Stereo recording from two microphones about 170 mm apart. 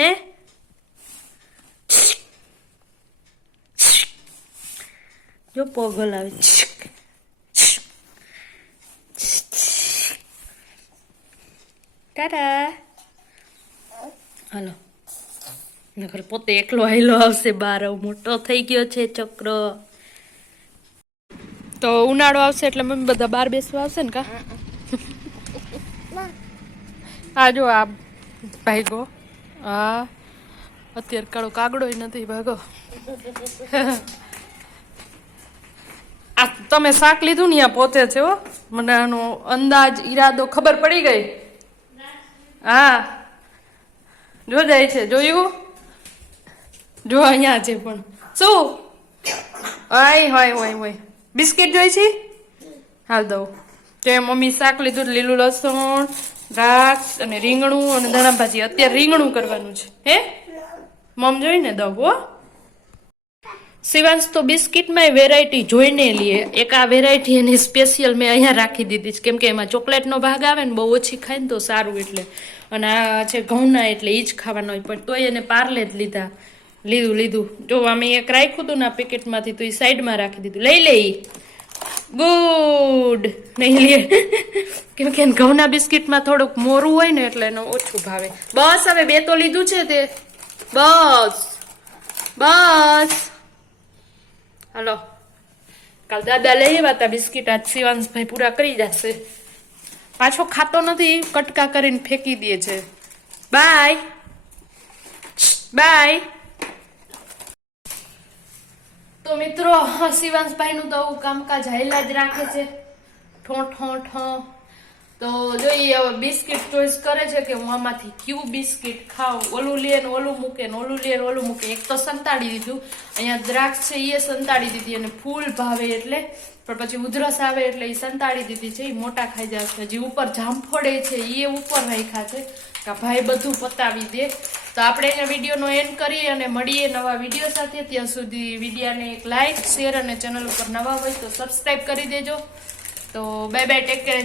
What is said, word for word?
જો પગ હલાવે. ટાટા. હાલો નકર પોતે એકલો હાલો આવશે બાર. મોટો થઈ ગયો છે છોકરો. તો ઉનાળો આવશે એટલે મમ્મી બધા બહાર બેસવા આવશે ને કા. આ જો આ ભાગો. હા અત્યારે કાળો કાગડો નથી ભાગો. આ તમે શાક લીધું ને આ પોતે છે હો. મને આનો અંદાજ ઈરાદો ખબર પડી ગઈ. હા જો જાય છે જોયું. જો અહીંયા છે પણ શું આય હોય હોય હોય. બિસ્કિટ જોઈ છે હાલ દઉં. તે મમ્મી શાક લીધું લીલું લસણ દ્રાક્ષ અને રીંગણું અને ધાણા ભાજી. અત્યારે રીંગણું કરવાનું છે હે મમ જોઈને દઉં હો. શિવાંશ તો બિસ્કિટમાં વેરાયટી જોઈને લઈએ. એક આ વેરાયટી એની સ્પેશિયલ મેં અહીંયા રાખી દીધી છે કેમ કે એમાં ચોકલેટનો ભાગ આવે ને બહુ ઓછી ખાય ને તો સારું એટલે. અને આ છે ઘઉંના એટલે એ જ ખાવાનો હોય પણ તોય એને પાર્લે જ લીધા. લીધું લીધું જો અમે એક રાખ્યું હતું ને આ પેકેટમાંથી તો એ સાઈડમાં રાખી દીધું. લઈ લઈ ગુડ નહીં લે કેમ કે ઘઉંના બિસ્કિટમાં થોડુંક મોરું હોય ને એટલે એનો ઓછું ભાવે. બસ હવે બે તો લીધું છે તે. બસ બસ હાલો. કાલ દાદા લઈ આવ્યા હતા બિસ્કિટ. આજ શિવાંશભાઈ પૂરા કરી જશે. પાછો ખાતો નથી કટકા કરીને ફેંકી દે છે. Bye bye. તો મિત્રો શિવાંશભાઈ નું તો કામકાજ હાઈલા જ રાખે છે. ઠો ઠો ઠો. તો જોઈએ હવે બિસ્કિટ ચોઈસ કરે છે કે હું આમાંથી કયું બિસ્કિટ ખાઉં. ઓલું લે ને ઓલું મૂકે ને ઓલું લે ને ઓલું મૂકે. એક તો સંતાડી દીધું. અહીંયા દ્રાક્ષ છે એ સંતાડી દીધી અને ફૂલ ભાવે એટલે પણ પછી ઉધરસ આવે એટલે એ સંતાડી દીધી છે. એ મોટા ખાઈ જશે. હજી ઉપર જામફળે છે એ ઉપર રાખ્યા છે કે ભાઈ બધું પતાવી દે. તો આપણે અહીંયા વિડીયોનો એન્ડ કરીએ અને મળીએ નવા વિડીયો સાથે. ત્યાં સુધી વિડીયોને એક લાઈક શેર અને ચેનલ ઉપર નવા હોય તો સબસ્ક્રાઈબ કરી દેજો. તો બાય બાય ટેક કેર.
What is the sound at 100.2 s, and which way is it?
A woman's voice, 15° right (ahead or behind).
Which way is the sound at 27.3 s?
5° left (ahead or behind).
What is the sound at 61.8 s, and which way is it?
A woman's voice, centre (ahead or behind).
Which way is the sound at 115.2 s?
20° left (ahead or behind).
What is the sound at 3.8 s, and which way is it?
Sneeze, 10° right (ahead or behind).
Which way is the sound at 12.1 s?
5° right (ahead or behind).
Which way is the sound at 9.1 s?
5° right (ahead or behind).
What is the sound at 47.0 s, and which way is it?
Speech, 5° right (ahead or behind).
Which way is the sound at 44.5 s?
10° right (ahead or behind).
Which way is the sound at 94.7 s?
15° right (ahead or behind).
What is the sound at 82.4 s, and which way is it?
A woman's voice, 5° right (ahead or behind).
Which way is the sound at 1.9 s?
10° right (ahead or behind).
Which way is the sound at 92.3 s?
20° right (ahead or behind).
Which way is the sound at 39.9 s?
20° right (ahead or behind).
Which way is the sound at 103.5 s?
10° right (ahead or behind).